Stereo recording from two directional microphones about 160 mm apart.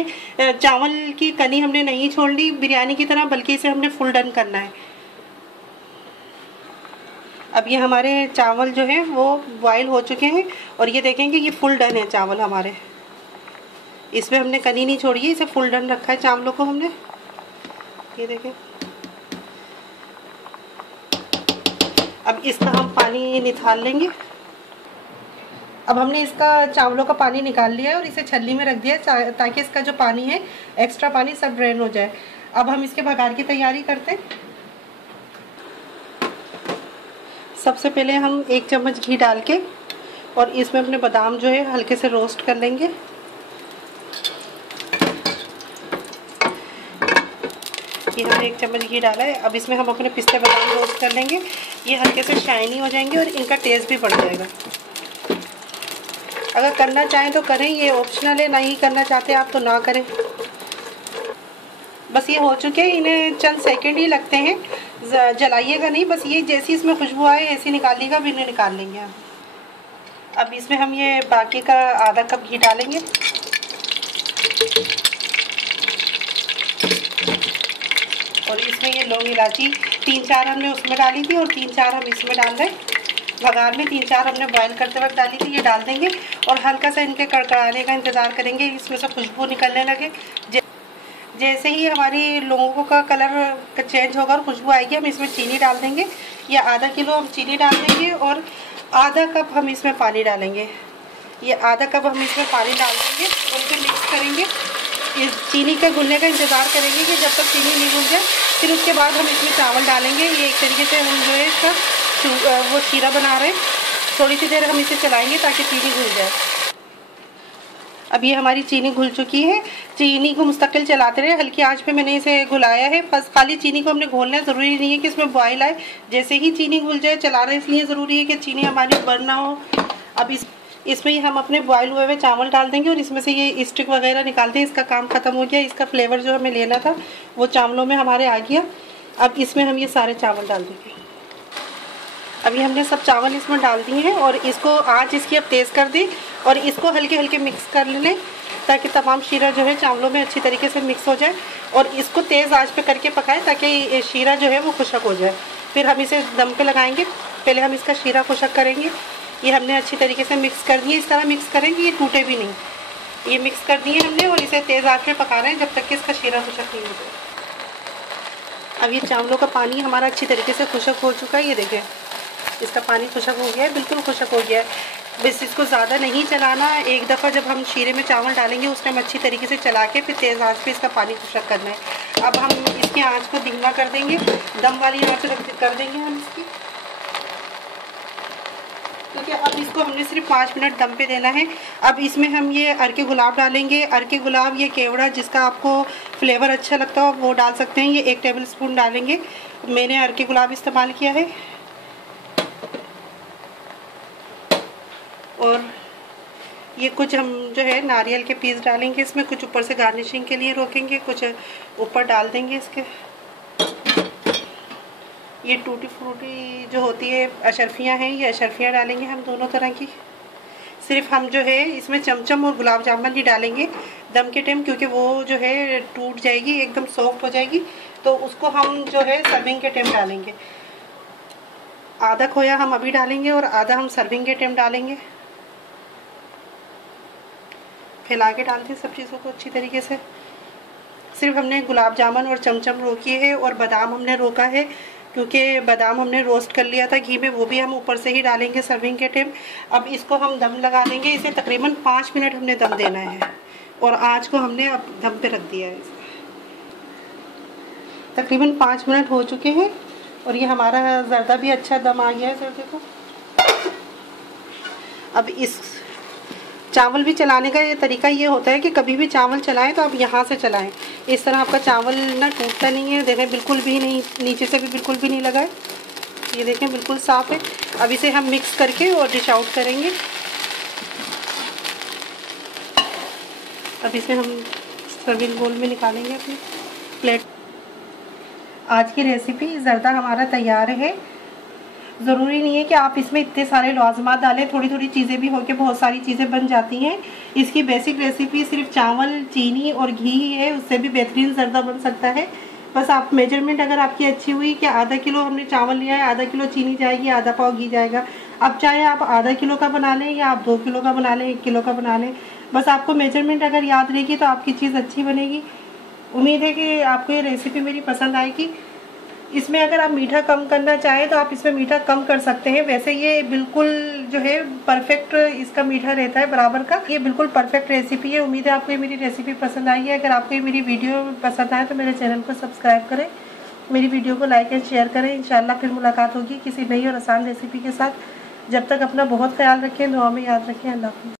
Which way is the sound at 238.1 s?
50° right (ahead or behind).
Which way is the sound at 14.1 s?
45° right (ahead or behind).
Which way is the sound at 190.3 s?
55° right (ahead or behind).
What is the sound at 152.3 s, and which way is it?
Speech, 45° right (ahead or behind).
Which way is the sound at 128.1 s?
40° right (ahead or behind).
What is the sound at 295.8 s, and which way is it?
A woman's voice, 10° left (ahead or behind).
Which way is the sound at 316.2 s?
10° left (ahead or behind).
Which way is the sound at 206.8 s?
45° right (ahead or behind).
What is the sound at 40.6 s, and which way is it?
Speech, 60° right (ahead or behind).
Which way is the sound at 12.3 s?
35° right (ahead or behind).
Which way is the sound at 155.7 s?
45° right (ahead or behind).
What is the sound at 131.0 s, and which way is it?
Speech, 45° right (ahead or behind).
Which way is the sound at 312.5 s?
10° left (ahead or behind).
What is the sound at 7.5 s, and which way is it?
A woman's voice, 55° right (ahead or behind).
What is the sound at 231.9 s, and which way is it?
Speech, 50° right (ahead or behind).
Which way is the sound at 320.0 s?
10° left (ahead or behind).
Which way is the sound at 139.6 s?
50° right (ahead or behind).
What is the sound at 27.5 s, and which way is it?
A woman's voice, 40° right (ahead or behind).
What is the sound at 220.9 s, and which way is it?
A woman's voice, 55° right (ahead or behind).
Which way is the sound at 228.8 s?
50° right (ahead or behind).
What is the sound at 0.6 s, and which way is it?
A woman's voice, 45° right (ahead or behind).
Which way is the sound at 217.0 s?
50° right (ahead or behind).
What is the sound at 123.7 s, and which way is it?
A woman's voice, 55° right (ahead or behind).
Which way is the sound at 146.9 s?
45° right (ahead or behind).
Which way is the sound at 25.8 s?
25° right (ahead or behind).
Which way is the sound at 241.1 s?
50° right (ahead or behind).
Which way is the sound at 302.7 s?
10° left (ahead or behind).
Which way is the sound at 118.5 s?
Centre (ahead or behind).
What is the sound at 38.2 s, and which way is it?
Speech, 60° right (ahead or behind).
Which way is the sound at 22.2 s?
40° right (ahead or behind).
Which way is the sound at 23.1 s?
35° right (ahead or behind).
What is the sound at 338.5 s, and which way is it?
A woman's voice, 15° left (ahead or behind).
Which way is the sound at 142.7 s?
35° right (ahead or behind).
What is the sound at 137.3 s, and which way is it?
Speech, 45° right (ahead or behind).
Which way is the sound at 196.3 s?
45° right (ahead or behind).